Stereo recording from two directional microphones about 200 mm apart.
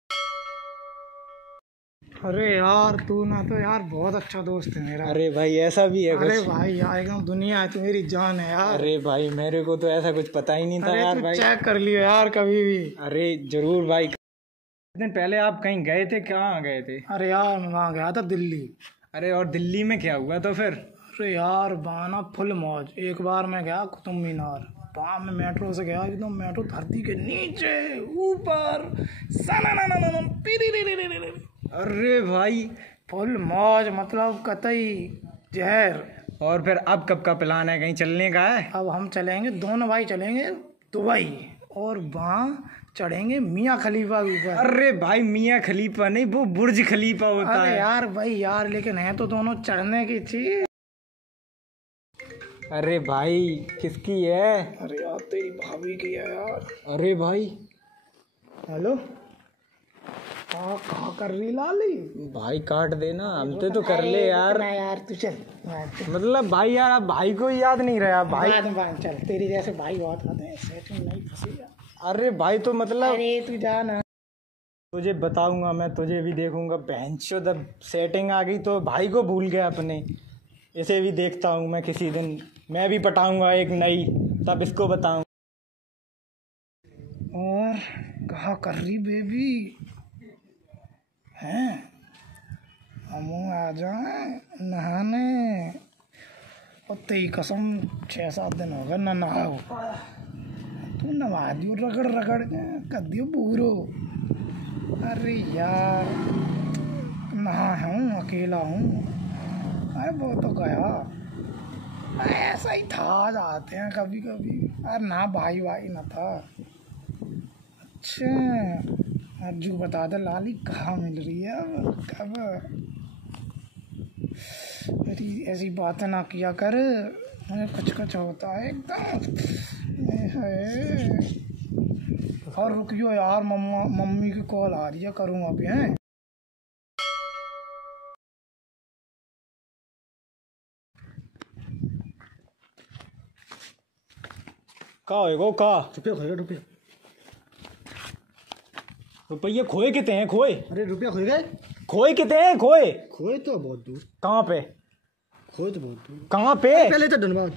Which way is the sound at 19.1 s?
50° right (ahead or behind).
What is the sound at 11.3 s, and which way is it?
A man's voice, 45° right (ahead or behind).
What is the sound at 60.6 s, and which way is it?
Speech, 25° right (ahead or behind).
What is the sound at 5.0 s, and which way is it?
Speech, 35° right (ahead or behind).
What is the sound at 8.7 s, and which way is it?
Speech, 35° right (ahead or behind).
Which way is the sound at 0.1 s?
Centre (ahead or behind).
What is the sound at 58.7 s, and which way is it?
Speech, 40° right (ahead or behind).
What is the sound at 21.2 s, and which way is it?
A man's voice, 25° right (ahead or behind).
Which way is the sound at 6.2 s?
55° right (ahead or behind).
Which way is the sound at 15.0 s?
45° right (ahead or behind).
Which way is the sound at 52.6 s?
10° right (ahead or behind).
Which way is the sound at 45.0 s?
55° right (ahead or behind).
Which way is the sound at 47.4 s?
15° right (ahead or behind).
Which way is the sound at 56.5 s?
35° right (ahead or behind).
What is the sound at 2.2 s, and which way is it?
Speech, 35° right (ahead or behind).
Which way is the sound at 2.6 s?
55° right (ahead or behind).